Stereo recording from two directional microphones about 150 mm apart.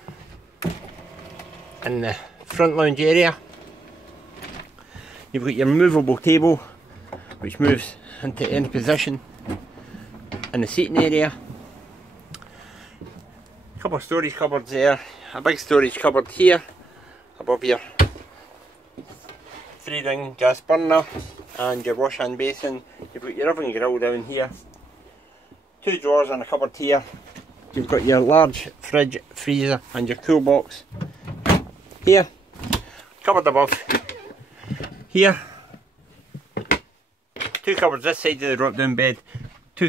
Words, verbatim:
in the front lounge area. You've got your movable table, which moves into any position in the seating area. A couple of storage cupboards there, a big storage cupboard here above your three ring gas burner and your wash hand basin. You've got your oven grill down here, two drawers and a cupboard here. You've got your large fridge, freezer and your cool box here, cupboard above here, two cupboards this side of the drop down bed, two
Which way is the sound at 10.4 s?
5° left (ahead or behind).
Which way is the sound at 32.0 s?
20° left (ahead or behind).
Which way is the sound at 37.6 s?
10° right (ahead or behind).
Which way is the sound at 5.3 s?
5° right (ahead or behind).